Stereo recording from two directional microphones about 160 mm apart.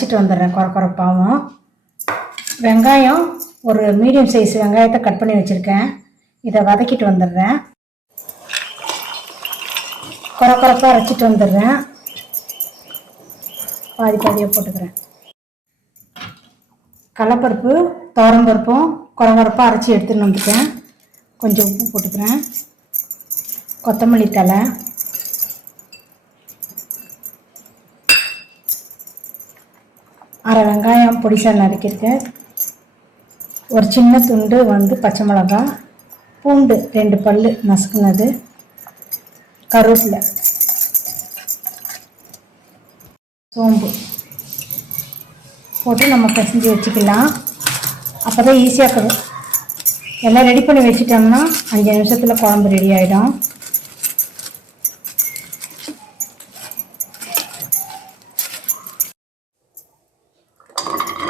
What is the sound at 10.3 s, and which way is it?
A woman's voice, 20° right (ahead or behind).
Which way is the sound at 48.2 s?
10° right (ahead or behind).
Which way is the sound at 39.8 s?
25° right (ahead or behind).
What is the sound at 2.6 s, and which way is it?
A woman's voice, 10° right (ahead or behind).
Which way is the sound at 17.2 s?
15° right (ahead or behind).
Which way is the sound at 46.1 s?
10° right (ahead or behind).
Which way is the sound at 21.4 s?
20° right (ahead or behind).